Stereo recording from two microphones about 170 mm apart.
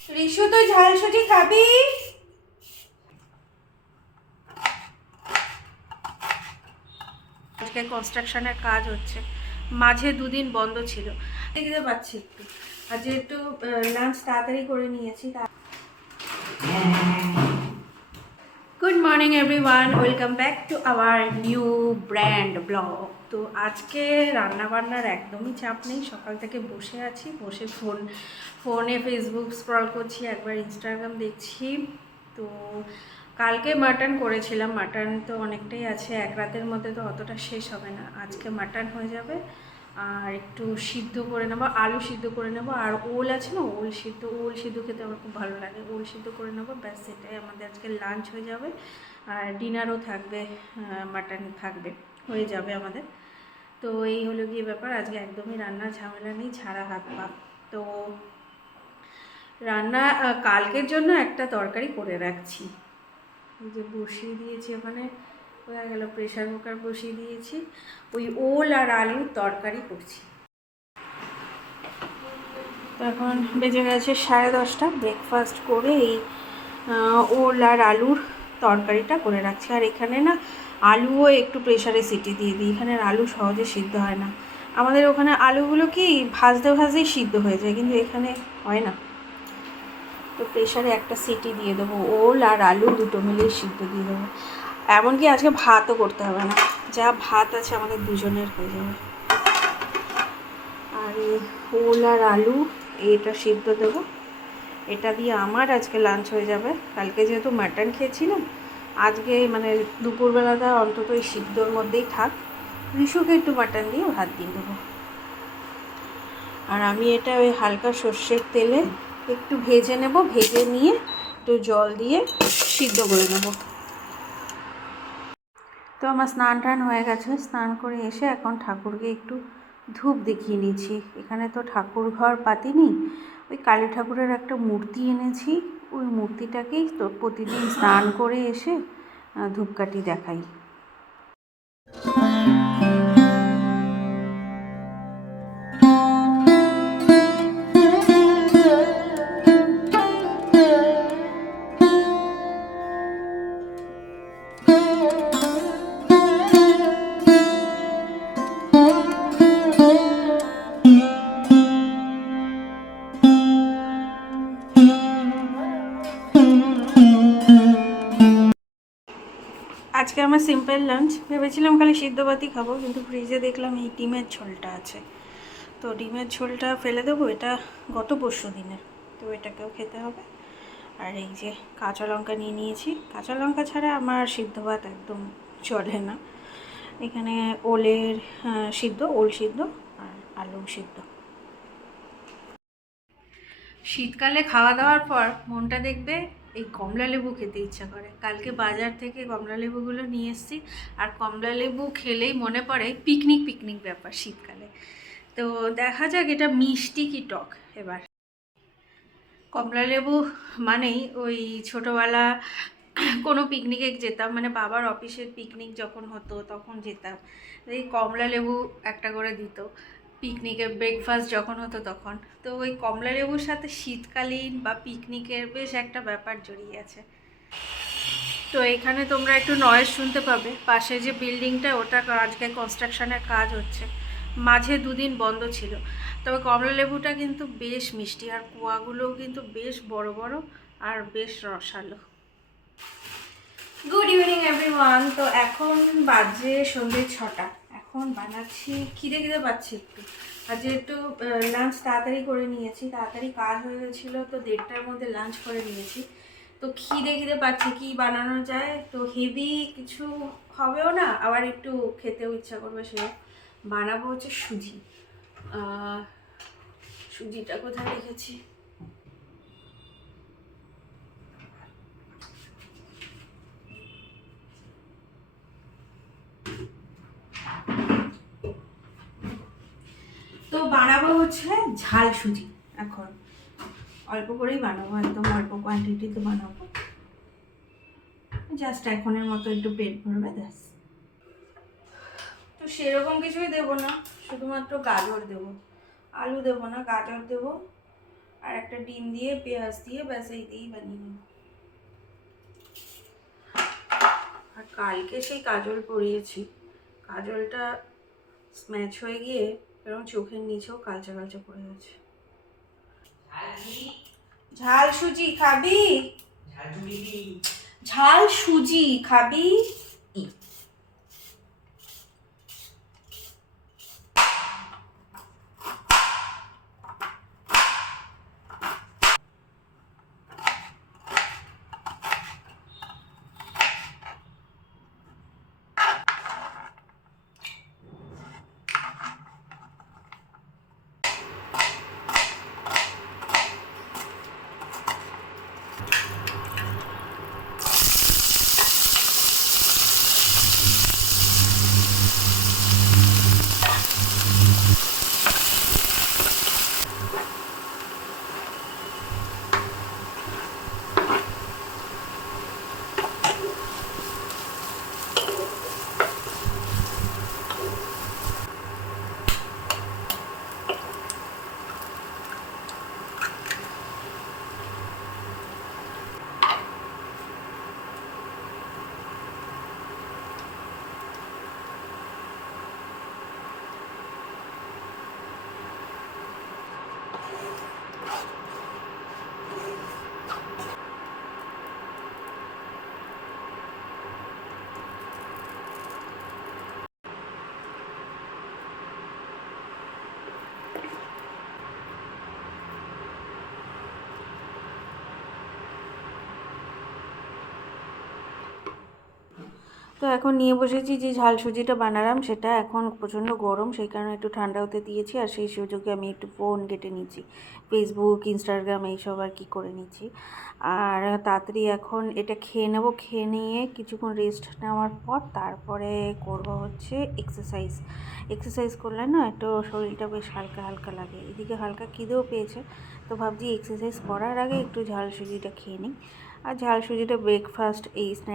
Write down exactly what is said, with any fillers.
রিশু তুই ঝাল সুজি খাবি? আজকে কনস্ট্রাকশনের কাজ হচ্ছে, মাঝে দুদিন বন্ধ ছিল, দেখতে পাচ্ছি একটু। আর যেহেতু লাঞ্চ তাড়াতাড়ি করে নিয়েছি। Good morning everyone, welcome back to our new brand blog. তো আজকে রান্নাবান্নার একদমই চাপ নেই, সকাল থেকে বসে আছি, বসে ফোন ফোনে ফেসবুক স্ক্রল করছি, একবার ইনস্টাগ্রাম দেখছি। তো কালকে মাটন করেছিলাম, মাটন তো অনেকটাই আছে, এক রাতের মধ্যে তো অতটা শেষ হবে না। আজকে মাটন হয়ে যাবে, আর একটু সিদ্ধ করে নেবো, আলু সিদ্ধ করে নেবো, আর ওল আছে না, ওল সিদ্ধ, ওল সিদ্ধ খেতে আমার খুব ভালো লাগে, ওল সিদ্ধ করে নেবো, ব্যাস সেটাই আমাদের আজকে লাঞ্চ হয়ে যাবে। আর ডিনারও থাকবে, মাটন থাকবে, হয়ে যাবে আমাদের। তো এই হলো গিয়ে ব্যাপার, আজকে একদমই রান্নার ঝামেলা নেই, ছাড়া হাত পা। তো রান্না কালকের জন্য একটা তরকারি করে রাখছি, যে বসিয়ে দিয়েছি ওখানে, হয়ে গেল, প্রেশার কুকার বসিয়ে দিয়েছি, ওই ওল আর আলুর তরকারি করছি। তো এখন বেজে গেছে সাড়ে দশটা, ব্রেকফাস্ট করে এই ওল আর আলুর তরকারিটা করে রাখছি। আর এখানে না আলুও একটু প্রেশারে সিটি দিয়ে দিই, এখানে আলু সহজে সিদ্ধ হয় না। আমাদের ওখানে আলুগুলো কি ভাজতে ভাজতেই সিদ্ধ হয়ে যায়, কিন্তু এখানে হয় না। তো প্রেশারে একটা সিটি দিয়ে দেবো, ওল আর আলু দুটো মিলিয়ে সিদ্ধ দিয়ে দেবো। এমনকি আজকে ভাতও করতে হবে না, যা ভাত আছে আমাদের দুজনের হয়ে যাবে। আর এই ওল আর আলু এটা সিদ্ধ দেবো, এটা দিয়ে আমার আজকে লাঞ্চ হয়ে যাবে। কালকে যেহেতু মাটন খেয়েছিলাম, আজকে মানে দুপুরবেলাটা অন্তত এই সিদ্ধর মধ্যেই থাক, রিশুকে একটু মাটন দিয়ে ভাত দিয়ে দেবো। আর আমি এটা ওই হালকা সর্ষের তেলে একটু ভেজে নেব, ভেজে নিয়ে একটু জল দিয়ে সিদ্ধ করে নেব। তো আমার স্নান টান হয়ে গেছে, স্নান করে এসে এখন ঠাকুরকে একটু ধূপ দেখিয়ে নিয়েছি। এখানে তো ঠাকুর ঘর পাতিনি, ওই কালী ঠাকুরের একটা মূর্তি এনেছি, ওই মূর্তিটাকেই তো প্রতিদিন স্নান করে এসে ধূপকাঠি দেখাই। আজকে আমার সিম্পল লাঞ্চ, ভেবেছিলাম খালি সিদ্ধভাতই খাবো, কিন্তু ফ্রিজে দেখলাম এই ডিমের ঝোলটা আছে, তো ডিমের ঝোলটা ফেলে দেবো, এটা গত পরশু দিনের, তো এটাকেও খেতে হবে। আর এই যে কাঁচা লঙ্কা নিয়ে নিয়েছি, কাঁচা লঙ্কা ছাড়া আমার সিদ্ধ ভাত একদম চলে না। এখানে ওলের সিদ্ধ, ওল সিদ্ধ আর আলু সিদ্ধ। শীতকালে খাওয়া দাওয়ার পর মনটা দেখবে এই কমলা লেবু খেতে ইচ্ছা করে। কালকে বাজার থেকে কমলা লেবুগুলো নিয়ে এসেছি, আর কমলা লেবু খেলেই মনে পড়ে পিকনিক পিকনিক ব্যাপার শীতকালে। তো দেখা যাক এটা মিষ্টি কি টক। এবার কমলা লেবু মানেই ওই ছোটোবেলা কোনো পিকনিকে যেতাম, মানে বাবার অফিসের পিকনিক যখন হতো তখন যেতাম, এই কমলা লেবু একটা করে দিত। পিকনিকের ব্রেকফাস্ট যখন হতো তখন। তো ওই কমলা লেবুর সাথে শীতকালীন বা পিকনিকের বেশ একটা ব্যাপার জড়িয়ে আছে। তো এখানে তোমরা একটু নয়েজ শুনতে পাবে, পাশে যে বিল্ডিংটা ওটা আজকে কনস্ট্রাকশনের কাজ হচ্ছে, মাঝে দুদিন বন্ধ ছিল। তবে কমলা লেবুটা কিন্তু বেশ মিষ্টি, আর কুয়াগুলোও কিন্তু বেশ বড় বড় আর বেশ রসালো। Good evening everyone. তো এখন বাজে সন্ধ্যে ছটা, এখন বানাচ্ছি, খিদে খিদে পাচ্ছি একটু। আর যেহেতু লাঞ্চ তাড়াতাড়ি করে নিয়েছি, তাড়াতাড়ি কাজ হয়ে গেছিলো, তো দেড়টার মধ্যে লাঞ্চ করে নিয়েছি। তো খিদে খিদে পাচ্ছি, কি বানানো যায়। তো হেভি কিছু হবেও না, আবার একটু খেতেও ইচ্ছা করবে, সে বানাবো হচ্ছে সুজি। সুজিটা কোথায় রেখেছি, তো বানাবো হচ্ছে ঝাল সুজি। এখন অল্প করেই বানাবো, একদম অল্প কোয়ান্টিটিতে বানাবো, জাস্ট এখনের মতো একটু পেট ভরবে ব্যাস। তো সেরকম কিছুই দেবো না, শুধুমাত্র গাজর দেবো, আলু দেবো না, গাজর দেবো আর একটা ডিম দিয়ে পেঁয়াজ দিয়ে ব্যাস এই দিয়েই বানিয়ে নেব। আর কালকে সেই কাজল পরিয়েছি, কাজলটা স্ম্যাচ হয়ে গিয়ে এরকম চোখের নিচেও কালচা কালচা পড়ে গেছে। ঝাল সুজি খাবি? ঝাল সুজি খাবি? তো এখন নিয়ে বসেছি যে ঝাল সুজিটা বানালাম, সেটা এখন প্রচণ্ড গরম, সেই কারণে একটু ঠান্ডা হতে দিয়েছি। আর সেই সুযোগে আমি একটু ফোন কেটে নিচ্ছি, ফেসবুক ইনস্টাগ্রাম এইসব আর কি করে নিচ্ছি। আর তাড়াতাড়ি এখন এটা খেয়ে নেবো, খেয়ে নিয়ে কিছুক্ষণ রেস্ট নেওয়ার পর তারপরে করব হচ্ছে এক্সারসাইজ। এক্সারসাইজ করলে না একটু শরীরটা বেশ হালকা হালকা লাগে, এদিকে হালকা খিদেও পেয়েছে, তো ভাবছি এক্সারসাইজ করার আগে একটু ঝাল সুজিটা খেয়ে নিই। আর ঝাল সুজিটা ব্রেকফাস্ট এই স্ন্যাক্স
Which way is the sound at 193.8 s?
10° right (ahead or behind).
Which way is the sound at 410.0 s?
5° left (ahead or behind).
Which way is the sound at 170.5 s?
Centre (ahead or behind).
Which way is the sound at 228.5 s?
Centre (ahead or behind).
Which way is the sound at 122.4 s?
Centre (ahead or behind).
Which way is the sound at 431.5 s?
10° left (ahead or behind).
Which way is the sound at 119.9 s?
Centre (ahead or behind).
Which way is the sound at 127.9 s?
15° left (ahead or behind).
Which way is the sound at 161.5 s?
Centre (ahead or behind).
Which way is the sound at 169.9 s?
Centre (ahead or behind).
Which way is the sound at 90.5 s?
15° right (ahead or behind).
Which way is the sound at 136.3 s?
15° left (ahead or behind).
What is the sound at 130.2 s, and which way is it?
A woman's voice, 15° left (ahead or behind).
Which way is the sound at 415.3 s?
10° left (ahead or behind).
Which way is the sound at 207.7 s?
Centre (ahead or behind).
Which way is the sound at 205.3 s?
Centre (ahead or behind).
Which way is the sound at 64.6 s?
20° left (ahead or behind).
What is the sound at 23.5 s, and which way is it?
A woman's voice, centre (ahead or behind).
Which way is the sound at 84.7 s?
Centre (ahead or behind).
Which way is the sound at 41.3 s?
5° left (ahead or behind).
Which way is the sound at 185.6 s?
Centre (ahead or behind).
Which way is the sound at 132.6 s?
15° left (ahead or behind).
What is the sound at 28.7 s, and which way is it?
A woman's voice, 5° left (ahead or behind).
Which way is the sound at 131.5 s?
Centre (ahead or behind).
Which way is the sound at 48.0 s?
Centre (ahead or behind).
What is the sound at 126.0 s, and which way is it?
A woman's voice, 15° left (ahead or behind).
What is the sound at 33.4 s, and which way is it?
A woman's voice, 5° left (ahead or behind).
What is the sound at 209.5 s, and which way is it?
A woman's voice, 5° right (ahead or behind).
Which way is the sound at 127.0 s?
Centre (ahead or behind).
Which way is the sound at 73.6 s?
5° right (ahead or behind).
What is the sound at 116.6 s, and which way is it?
Speech, 5° left (ahead or behind).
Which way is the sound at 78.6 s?
5° left (ahead or behind).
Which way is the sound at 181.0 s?
Centre (ahead or behind).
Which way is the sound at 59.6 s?
5° left (ahead or behind).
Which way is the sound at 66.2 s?
15° left (ahead or behind).